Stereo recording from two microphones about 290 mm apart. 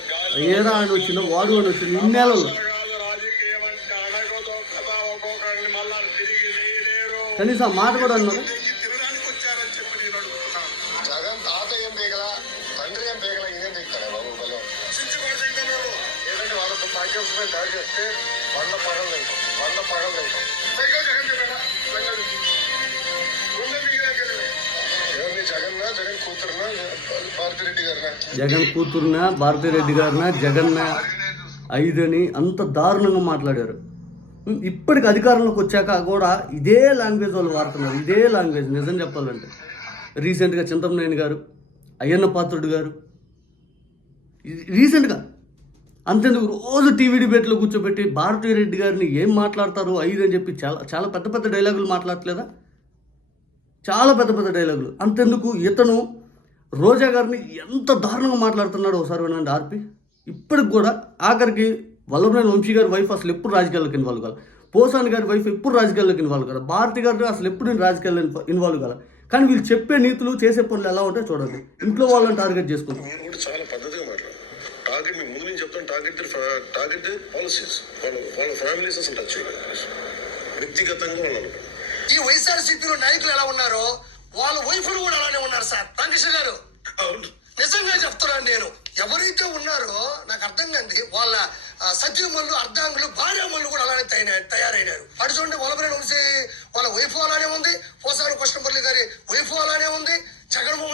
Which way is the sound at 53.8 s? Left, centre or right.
Centre.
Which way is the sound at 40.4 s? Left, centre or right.
Centre.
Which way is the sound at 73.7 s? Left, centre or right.
Centre.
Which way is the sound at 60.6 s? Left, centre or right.
Centre.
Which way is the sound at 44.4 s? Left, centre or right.
Centre.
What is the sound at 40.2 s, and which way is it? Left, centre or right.
A man's voice, centre.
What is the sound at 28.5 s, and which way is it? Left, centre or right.
A man's voice, centre.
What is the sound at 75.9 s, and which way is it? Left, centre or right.
A man's voice, left.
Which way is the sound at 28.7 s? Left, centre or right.
Centre.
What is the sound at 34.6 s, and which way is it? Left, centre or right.
A man's voice, centre.